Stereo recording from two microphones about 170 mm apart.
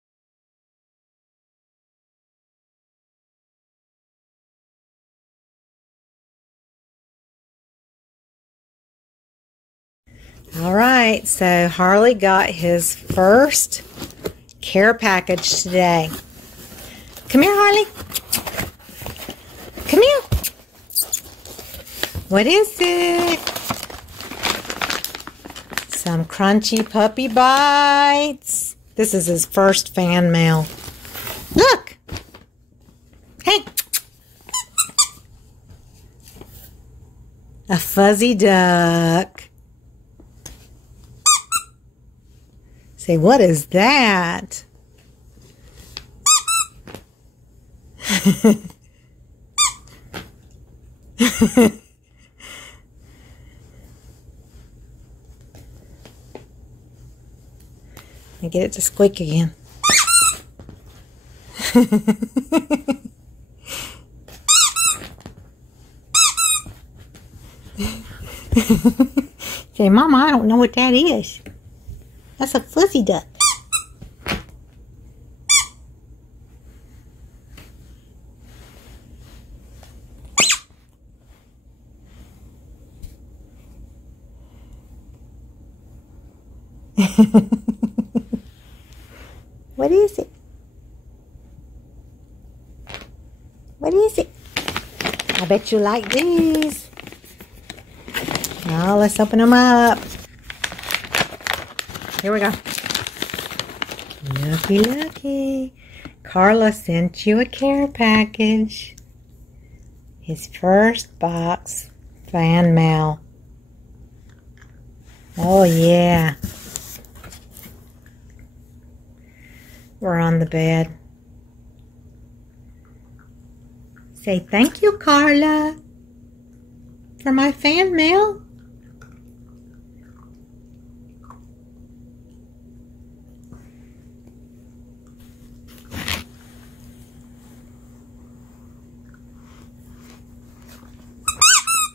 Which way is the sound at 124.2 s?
20° right (ahead or behind).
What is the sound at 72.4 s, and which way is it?
Speech, 20° left (ahead or behind).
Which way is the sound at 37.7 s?
15° left (ahead or behind).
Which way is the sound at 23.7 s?
Centre (ahead or behind).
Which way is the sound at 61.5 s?
Centre (ahead or behind).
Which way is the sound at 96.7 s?
Centre (ahead or behind).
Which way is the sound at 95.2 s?
10° right (ahead or behind).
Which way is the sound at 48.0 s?
5° left (ahead or behind).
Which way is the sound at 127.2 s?
20° right (ahead or behind).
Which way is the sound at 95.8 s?
Centre (ahead or behind).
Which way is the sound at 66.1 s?
Centre (ahead or behind).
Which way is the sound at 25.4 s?
Centre (ahead or behind).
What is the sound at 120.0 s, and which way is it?
Speech, centre (ahead or behind).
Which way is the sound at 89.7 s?
Centre (ahead or behind).